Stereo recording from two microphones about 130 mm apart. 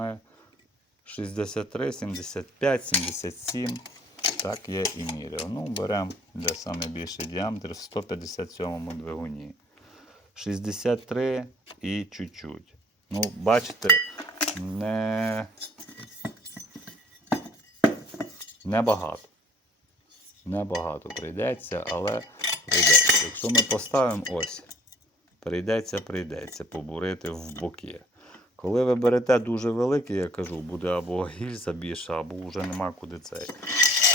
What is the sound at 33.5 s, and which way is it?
Cutlery, 20° left (ahead or behind).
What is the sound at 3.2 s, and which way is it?
Speech, 25° left (ahead or behind).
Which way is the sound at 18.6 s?
10° left (ahead or behind).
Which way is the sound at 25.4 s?
5° left (ahead or behind).